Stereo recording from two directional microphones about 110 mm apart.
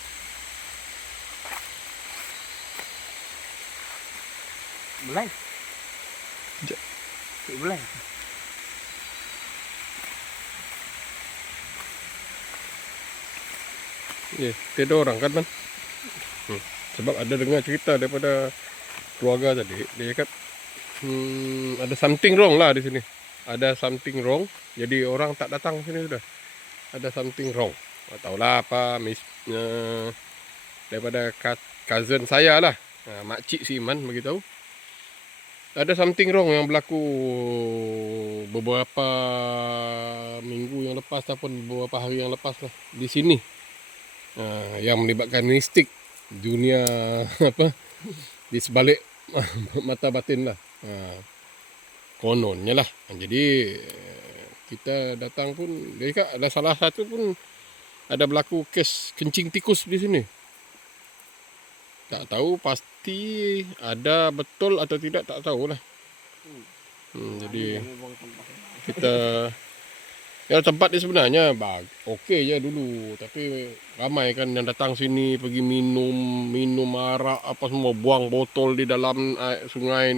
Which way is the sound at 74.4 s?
90° right.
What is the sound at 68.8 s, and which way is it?
Speech, 85° right.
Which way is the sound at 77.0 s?
90° right.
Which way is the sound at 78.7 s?
40° right (ahead or behind).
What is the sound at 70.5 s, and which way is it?
Speech, 90° right.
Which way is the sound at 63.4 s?
90° right.